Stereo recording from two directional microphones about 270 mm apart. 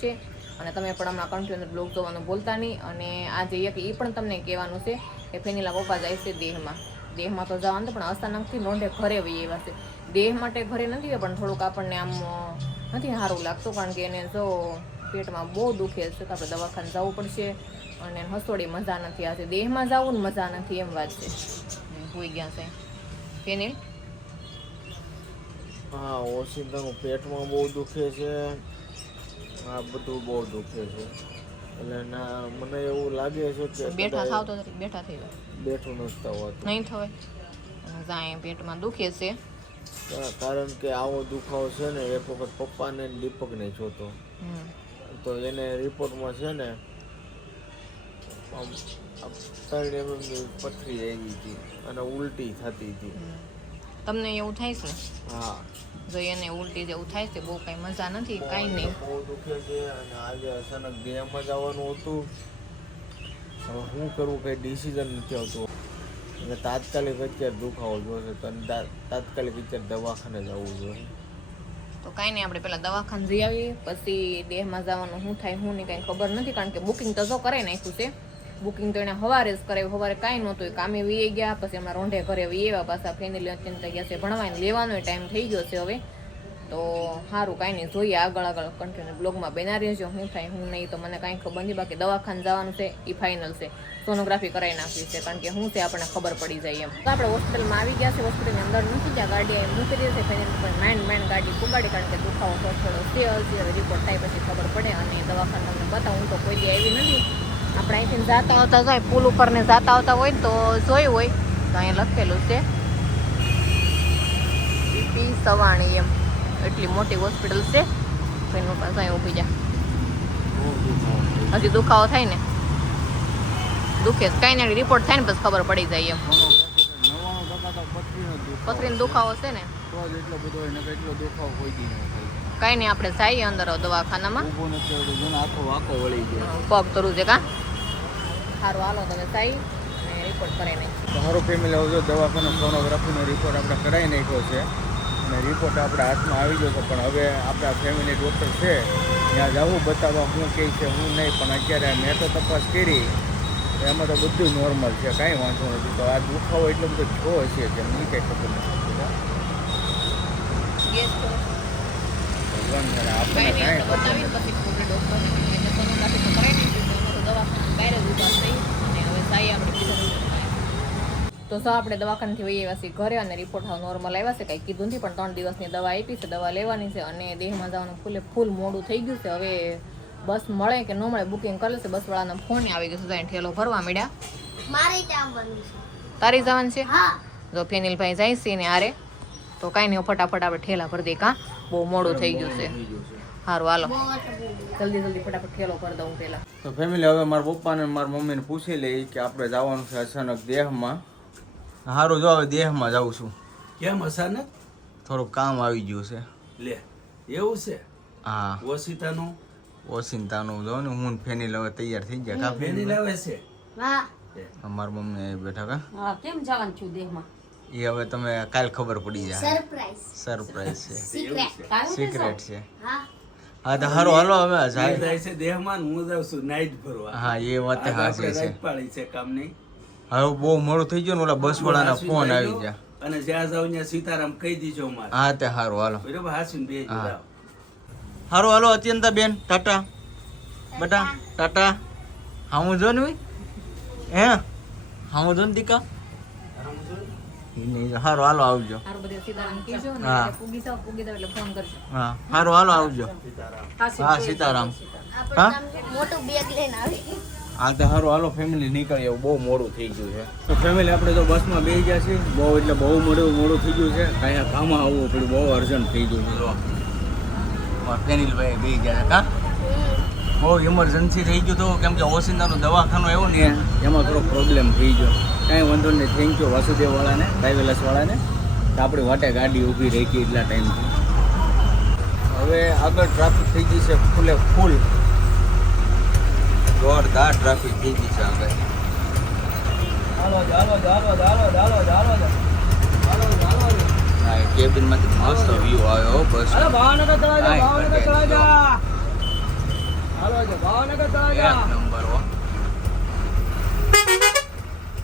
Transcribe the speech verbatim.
છે અને તમે પણ હમણાં કન્ટિન્યુ બ્લોગ જોવાનું ભૂલતા નહીં. અને આજે એક એ પણ તમને કહેવાનું છે કે ફેનીલા પપ્પા જાય છે દેહમાં. દેહમાં તો જવાનું પણ અચાનકથી નોંધે ઘરે વહી આવ્યા છે. દેહ માટે ઘરે નથી પણ થોડુંક આપણને આમ નથી સારું લાગતું, કારણ કે એને જો પેટમાં બહુ દુખે છે તો આપણે દવાખાને જવું પડશે. અને હસોડી મજા નથી, આજે દેહમાં જવું ને મજા નથી એમ વાત છે. હોઈ ગયા છે ફેનિલ. હા ઓશિંતાનું પેટમાં બહુ દુખે છે, આ બધું બહુ દુખે છે. એટલે ના મને એવું લાગે છે કે બેઠા થાવ તો બેઠા થઈ જાવ. બેઠું નથી થવાતું, નહીં થવાય. જાય પેટમાં દુખે છે કારણ કે આવો દુખાવો છે ને એક વખત પપ્પાને દીપકને જોતો તો એને રિપોર્ટમાં છે ને ત્રણ એમએમની પથરી આવી હતી અને ઉલટી થતી હતી. તમને એવું થાય છે? હા, જો એને ઉલટી જેવું થાય છે, બહુ કઈ મજા નથી, કાંઈ નહીં, બહુ દુખે છે. અને આજે અચાનક દેહમાં જવાનું હતું, હવે શું કરવું કંઈ ડિસિઝન નથી આવતું. અને તાત્કાલિક અત્યારે દુખાવો જોશે તો તાત્કાલિક અત્યારે દવાખાને જવું જોઈએ. તો કાંઈ નહીં, આપણે પહેલાં દવાખાને જઈ આવીએ, પછી દેહમાં જવાનું શું થાય શું નહીં કાંઈ ખબર નથી. કારણ કે બુકિંગ તો જો કરાવી નાખ્યું છે. બુકિંગ તો એને સવારે જ કરાવ્યું, સવારે કાંઈ નહોતું, એ કામે વી ગયા. પછી હમણાં રોંઢે ઘરે વી આવ્યા, પાછા ફેમિલી અત્યંત ગયા છે ભણવાને, લેવાનો ટાઈમ થઈ ગયો છે હવે. તો સારું, કાંઈ નહીં, જોઈએ આગળ આગળ કન્ટિન્યુ બ્લોગમાં બના રહેજો. શું થાય શું નહીં તો મને કાંઈ ખબર નથી. બાકી દવાખાને જવાનું છે એ ફાઇનલ છે, સોનોગ્રાફી કરાવી નાખવી છે, કારણ કે શું છે આપણને ખબર પડી જાય એમ. તો આપણે હોસ્પિટલમાં આવી ગયા છે, હોસ્પિટલની અંદર નથી ત્યાં ગાડી મૂકી રહી છે ફાઇનલ, પણ માઇન્ડ માઇન્ડ ગાડી પુગાડી, કારણ કે દુખાવો થોડો છે હજી. હવે રિપોર્ટ થાય પછી ખબર પડે. અને દવાખાને તમને બતાવું, હું તો કોઈ દી આવી નથી. આપણે અહીંથી જાતા આવતા જાય પુલ ઉપર ને જાતા આવતા હોય તો જોયું હોય તો અહીંયા લખેલું છે પીપી સવાણી એમ. એટલી મોટી હોસ્પિટલ છે. એનું પાસે અહીં ઊભી જા, હજી દુખાવો થાય ને દુખે કાંઈ નહીં, રિપોર્ટ થાય ને પછી ખબર પડી જાય એમ. પથરીનો દુખાવો છે ને કાંઈ નહીં, આપણે જઈએ અંદર દવાખાનામાં. પગ તરું છે કા સારું, હાલો તમે જઈ રિપોર્ટ કરાવી નાખી. તમારું ફેમિલી આવજો, દવાખાનો સોનોગ્રાફીનો રિપોર્ટ આપણે કરાવી નાખ્યો છે અને રિપોર્ટ આપણા હાથમાં આવી ગયો છે. પણ હવે આપણા ફેમિલી ડૉક્ટર છે ત્યાં જવું બતાવવા શું કહે છે હું નહીં. પણ અત્યારે મેં તો તપાસ કરી, એમાં તો બધું નોર્મલ છે, કાંઈ વાંધો નથી. તો આ દુખાવો એટલો બધો છો હશે કે મને કંઈ ખબર નથી. તો સર આપણે દવાખાનાથી વહી આવ્યા છીએ ઘરે અને રિપોર્ટ હાવ નોર્મલ આવ્યા છે, કંઈ કીધું નથી, પણ ત્રણ દિવસની દવા આપી છે, દવા લેવાની છે અને દેહમાં જવાનું ફૂલે ફૂલ મોડું થઈ ગયું છે. હવે બસ મળે કે ન મળે બુકિંગ કરે છે, બસવાળાનો ફોન આવી ગયો છે, ઠેલો ભરવા મળ્યા. મારે જવાનું છે. તારી જવાનું છે? હા. જો ફેનિલભાઈ જાય છે ને આરે, તો કાંઈ નહીં, ફટાફટ આપણે ઠેલા ભરી દઈએ. કાં બહુ મોડું થઈ ગયું છે. સારું હાલો જલ્દી જલ્દી ફટાફટ ઠેલો ભરી દઉં પહેલાં. તો ફેમિલી હવે મારા પપ્પાને મારા મમ્મીને પૂછી લઈ કે આપણે જવાનું છે અચાનક દેહમાં. સારું જો હવે દેહમાં જાઉં છું. કેમ અચાનક? થોડુંક કામ આવી ગયું છે. લે એવું છે? હા. ઓશિતાનું ઓશિતાનું જો ને હું ફેનિલ હવે તૈયાર થઈ ગયા. કા ફેનિલ આવે છે? હા. અમાર મમ્મી બેઠા કા. હા. કેમ જવાનું છું દેહમાં? એ હવે તમે કાલ ખબર પડી જાય. સરપ્રાઈઝ સરપ્રાઈઝ છે. સિક્રેટ સિક્રેટ છે. હા. હા તો હારો હાલો હવે જાય છે દેહમાં. હું જાઉં છું નાઈટ ભરવા. હા એ વાત હાચી છે. રાત પાડી છે કામ નહીં. હવે બહુ મોડું થઈ ગયું ને, ઓલા બસ વાળાના ફોન આવી ગયા. અને જ્યાં જાવ ત્યાં સીતારામ કહી દીજો મારે. હા તે હારું હાલો. બરાબર હાસીન બે જાવ. હારું હાલો અત્યંતા બેન ટાટા બેટા ટાટા. હા હું જો ને હે હા હું જો ને દીકા. હારું હાલો આવજો. હા હારું હાલો આવજો. હા સીતારામ. હા મોટું બેગ લઈને આવી. હા તો સારું હાલો ફેમિલી નીકળી. એવું બહુ મોડું થઈ ગયું છે. તો ફેમિલી આપણે તો બસમાં બેસી ગયા છીએ. બહુ એટલે બહુ મોડું મોડું થઈ ગયું છે. કાંઈ કામમાં આવવું પડ્યું, બહુ અર્જન્ટ થઈ ગયું છે. ફેનિલભાઈ બેસી ગયા છે. કા બહુ ઇમરજન્સી થઈ ગયું હતું, કેમ કે ઓશિંતાનું દવાખાનું આવ્યું ને એમાં થોડો પ્રોબ્લેમ થઈ ગયો. કાંઈ વાંધો નહીં. Thank you વાસુદેવવાળાને, ટ્રાવેલર્સવાળાને. તો આપણી વાટે ગાડી ઊભી રહી ગઈ એટલા ટાઈમથી. હવે આગળ ટ્રાફિક થઈ ગઈ છે ફૂલે ફૂલ. જોરદાર ટ્રાફિક થઈ ગઈ છે આગળ. હાલો ચાલો ચાલો ચાલો ચાલો ચાલો ચાલો ચાલો. હા કેબિનમાંથી મસ્ત વ્યૂ આવ્યો બસ. હાલો ભાવનગર ચલા જા, ભાવનગર ચલા જા. હાલો ભાવનગર ચલા જા. એક નંબર હો.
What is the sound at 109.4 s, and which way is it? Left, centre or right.
Speech, centre.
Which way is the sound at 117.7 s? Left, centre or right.
Centre.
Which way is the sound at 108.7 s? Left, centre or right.
Left.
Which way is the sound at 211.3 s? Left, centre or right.
Centre.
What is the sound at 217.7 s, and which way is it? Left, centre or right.
A man's voice, centre.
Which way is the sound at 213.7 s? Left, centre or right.
Centre.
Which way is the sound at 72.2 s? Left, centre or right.
Centre.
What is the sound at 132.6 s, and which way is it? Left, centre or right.
Speech, centre.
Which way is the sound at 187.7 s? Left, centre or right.
Centre.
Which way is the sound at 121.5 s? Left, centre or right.
Centre.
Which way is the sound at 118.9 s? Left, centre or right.
Centre.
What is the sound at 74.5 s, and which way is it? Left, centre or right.
A woman's voice, centre.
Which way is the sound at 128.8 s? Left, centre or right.
Centre.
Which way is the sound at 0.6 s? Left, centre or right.
Centre.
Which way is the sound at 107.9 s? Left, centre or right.
Centre.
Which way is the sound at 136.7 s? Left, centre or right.
Centre.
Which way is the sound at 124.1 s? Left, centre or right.
Centre.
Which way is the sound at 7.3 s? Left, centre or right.
Centre.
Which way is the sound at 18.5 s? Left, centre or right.
Centre.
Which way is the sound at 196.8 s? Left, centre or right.
Centre.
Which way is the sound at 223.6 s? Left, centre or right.
Centre.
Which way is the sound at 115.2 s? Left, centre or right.
Centre.